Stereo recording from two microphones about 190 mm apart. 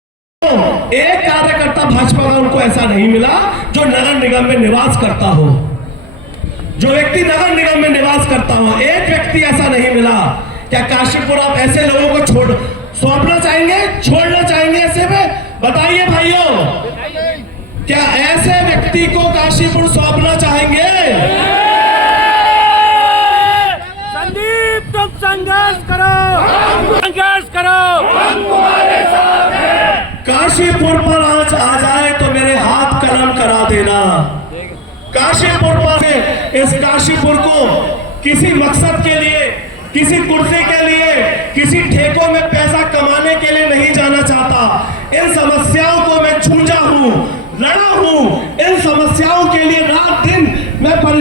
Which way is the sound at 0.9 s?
60° right (ahead or behind).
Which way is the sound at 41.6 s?
50° right (ahead or behind).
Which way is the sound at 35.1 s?
90° left.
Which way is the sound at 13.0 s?
55° right (ahead or behind).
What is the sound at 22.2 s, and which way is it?
Crowd, 10° left (ahead or behind).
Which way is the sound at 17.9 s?
60° right (ahead or behind).